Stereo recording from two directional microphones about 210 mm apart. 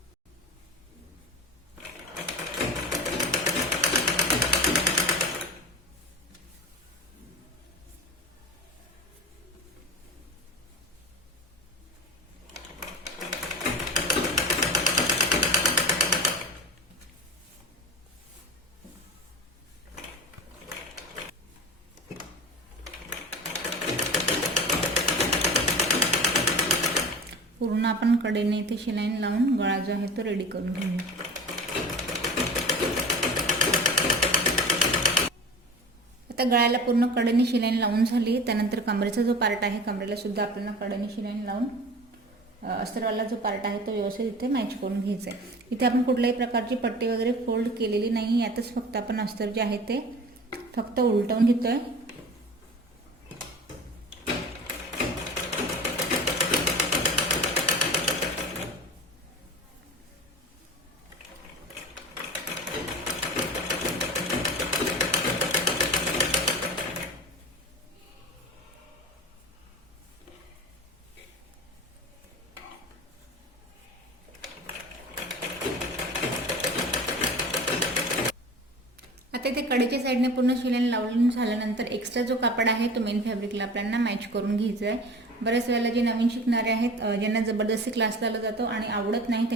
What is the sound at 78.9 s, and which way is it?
A woman's voice, 50° right (ahead or behind).